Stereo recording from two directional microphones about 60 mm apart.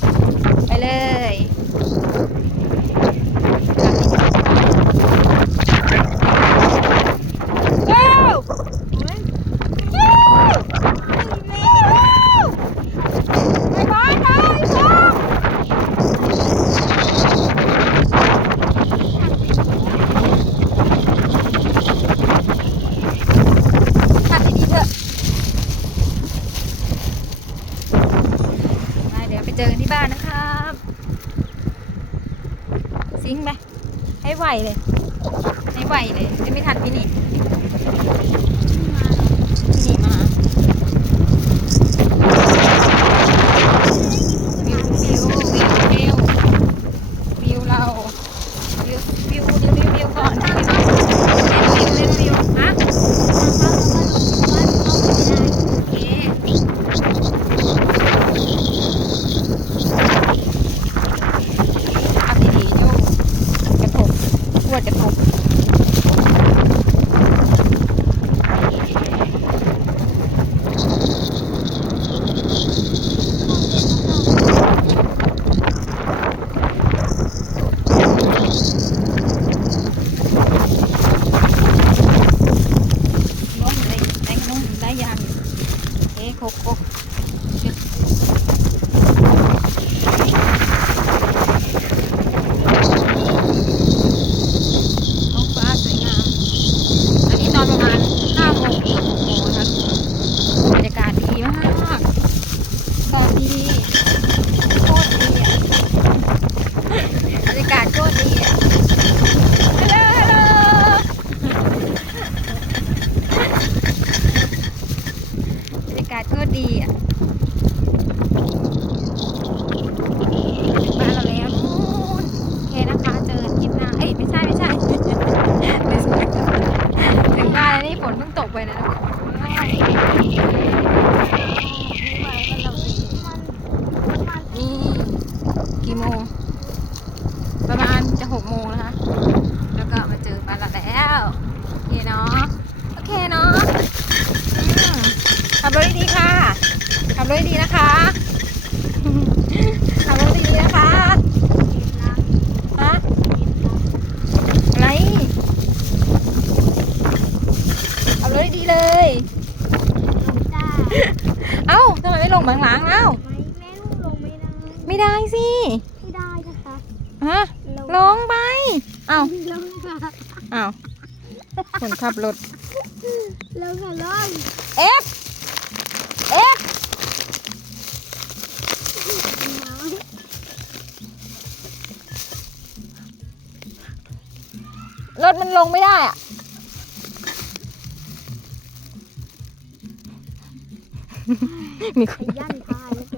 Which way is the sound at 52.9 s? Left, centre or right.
Centre.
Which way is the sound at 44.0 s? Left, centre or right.
Centre.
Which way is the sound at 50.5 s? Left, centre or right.
Centre.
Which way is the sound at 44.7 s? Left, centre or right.
Centre.